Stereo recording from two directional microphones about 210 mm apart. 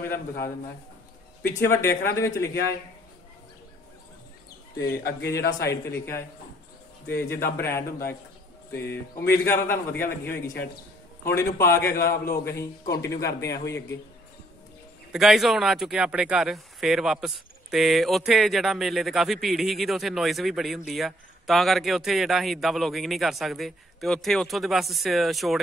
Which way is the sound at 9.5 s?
10° left (ahead or behind).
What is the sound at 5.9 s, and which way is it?
A man's voice, 10° left (ahead or behind).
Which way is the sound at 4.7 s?
50° left (ahead or behind).